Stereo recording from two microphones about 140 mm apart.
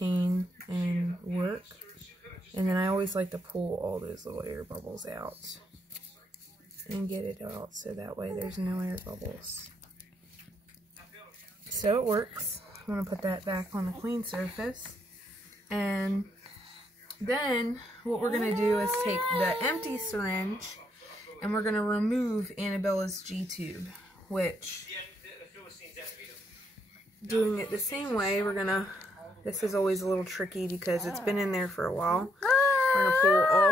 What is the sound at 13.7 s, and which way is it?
Speech, 20° right (ahead or behind).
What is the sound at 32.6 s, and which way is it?
Whimper, 10° right (ahead or behind).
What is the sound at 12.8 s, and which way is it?
Speech, 20° right (ahead or behind).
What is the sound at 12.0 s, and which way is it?
Speech, 45° right (ahead or behind).